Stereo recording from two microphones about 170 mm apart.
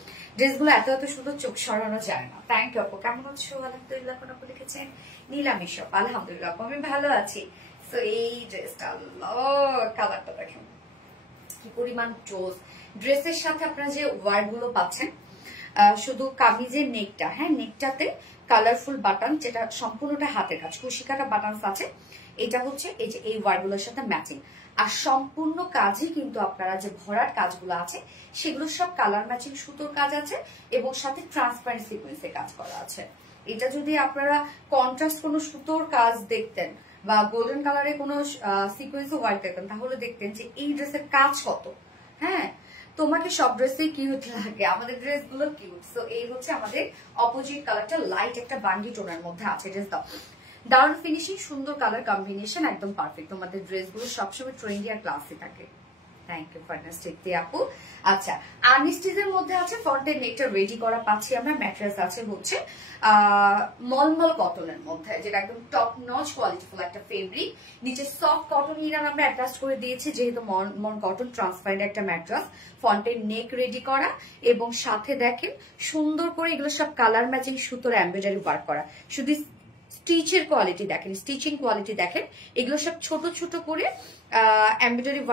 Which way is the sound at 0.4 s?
20° right (ahead or behind).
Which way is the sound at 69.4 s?
20° right (ahead or behind).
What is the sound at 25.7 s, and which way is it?
A woman's voice, 20° right (ahead or behind).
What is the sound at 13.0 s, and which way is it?
A woman's voice, 20° right (ahead or behind).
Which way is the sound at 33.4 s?
20° right (ahead or behind).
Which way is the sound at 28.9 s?
15° right (ahead or behind).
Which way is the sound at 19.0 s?
15° right (ahead or behind).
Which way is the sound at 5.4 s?
15° right (ahead or behind).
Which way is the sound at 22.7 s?
15° right (ahead or behind).